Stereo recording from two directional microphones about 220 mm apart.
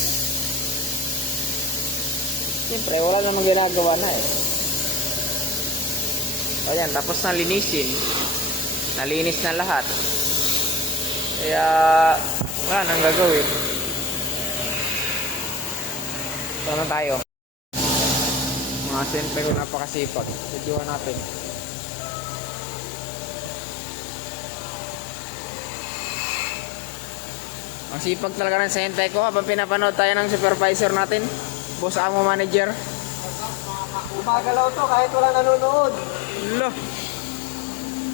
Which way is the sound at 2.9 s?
25° left (ahead or behind).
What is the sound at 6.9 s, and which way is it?
Speech, centre (ahead or behind).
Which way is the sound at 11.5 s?
Centre (ahead or behind).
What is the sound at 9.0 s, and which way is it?
Speech, centre (ahead or behind).